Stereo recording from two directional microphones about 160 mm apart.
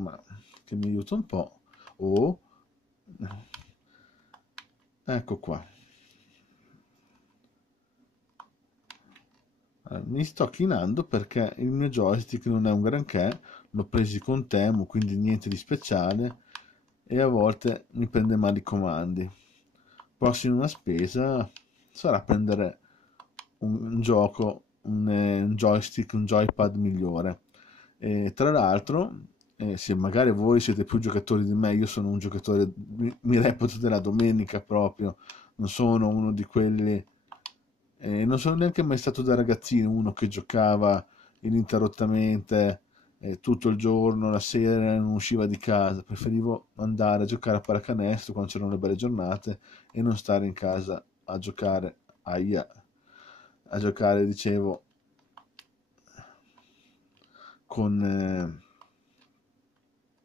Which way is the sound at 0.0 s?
30° left (ahead or behind).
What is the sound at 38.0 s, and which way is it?
Speech, 40° left (ahead or behind).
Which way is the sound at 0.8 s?
40° left (ahead or behind).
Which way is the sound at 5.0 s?
40° left (ahead or behind).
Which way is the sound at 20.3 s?
45° left (ahead or behind).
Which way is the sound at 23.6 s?
30° left (ahead or behind).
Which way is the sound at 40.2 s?
45° left (ahead or behind).